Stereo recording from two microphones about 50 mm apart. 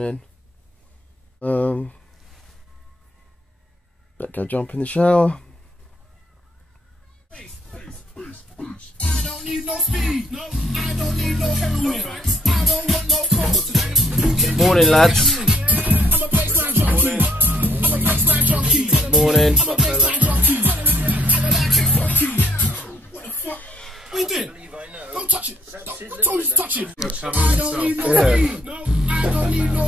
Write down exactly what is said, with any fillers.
Um, let's go jump in the shower. Peace, peace, peace, peace. I don't need no speed. No, I don't need no heroin. I don't want no coke. Morning, lads. I'm a baseline junkie. I'm a baseline junkie. Morning. I'm a baseline junkie. I'm a like it funky. What the fuck? What are you doing? Don't touch it. Don't, I told you to touch it. I don't need no speed. No, I don't need no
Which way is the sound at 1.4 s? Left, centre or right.
Left.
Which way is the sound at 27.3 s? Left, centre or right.
Right.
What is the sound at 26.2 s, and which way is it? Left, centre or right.
Speech, right.